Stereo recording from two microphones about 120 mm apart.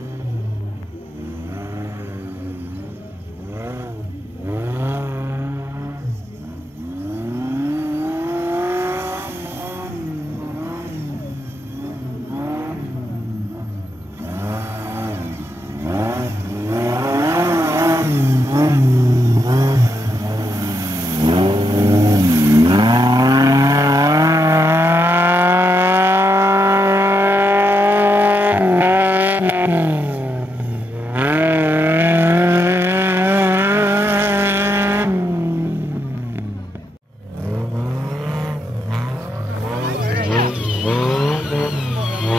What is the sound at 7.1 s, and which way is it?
Vehicle, 20° right (ahead or behind).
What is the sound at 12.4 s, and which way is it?
Vehicle, 20° right (ahead or behind).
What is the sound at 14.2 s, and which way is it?
Vehicle, 20° right (ahead or behind).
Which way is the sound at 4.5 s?
20° right (ahead or behind).